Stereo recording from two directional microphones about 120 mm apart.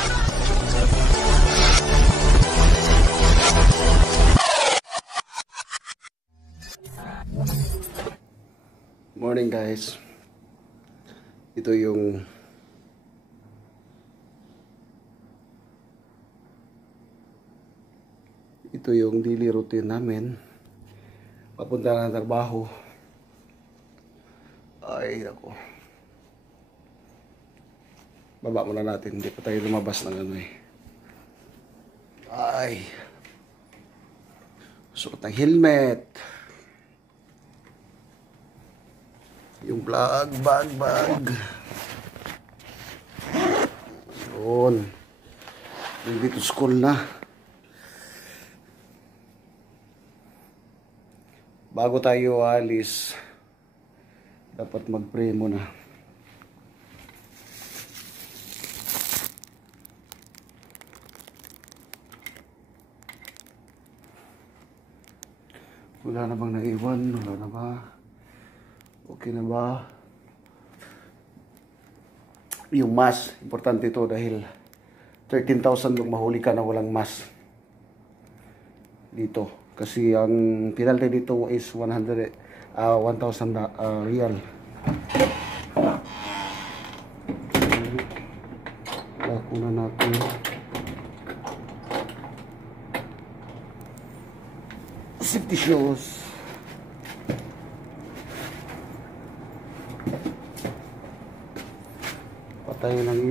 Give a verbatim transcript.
Morning guys. Ito yung Ito yung daily routine namin. Papunta na ng trabaho. Ay, ako. Baba muna natin. Hindi pa tayo lumabas ng ano eh. Ay. Suot ng helmet. Yung vlog, bag, bag. Yun. Ready to school na. Bago tayo alis, dapat mag-pray muna. Wala na bang naiwan? Wala na ba? Okay na ba? Yung mask, importante ito dahil thirteen thousand yung mahuli ka na walang mask dito. Kasi ang penalty dito is one hundred, uh, one thousand uh, real. Lako na natin. Safety shoes. Patay ng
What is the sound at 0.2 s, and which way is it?
Music, centre (ahead or behind).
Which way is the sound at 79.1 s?
5° left (ahead or behind).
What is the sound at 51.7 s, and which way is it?
Speech, 15° left (ahead or behind).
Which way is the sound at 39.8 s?
15° left (ahead or behind).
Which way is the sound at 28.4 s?
30° left (ahead or behind).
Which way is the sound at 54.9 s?
20° right (ahead or behind).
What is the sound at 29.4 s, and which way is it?
Speech, 10° left (ahead or behind).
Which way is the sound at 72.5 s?
10° left (ahead or behind).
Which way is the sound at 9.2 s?
5° left (ahead or behind).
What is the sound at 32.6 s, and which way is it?
Speech, centre (ahead or behind).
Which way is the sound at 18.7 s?
Centre (ahead or behind).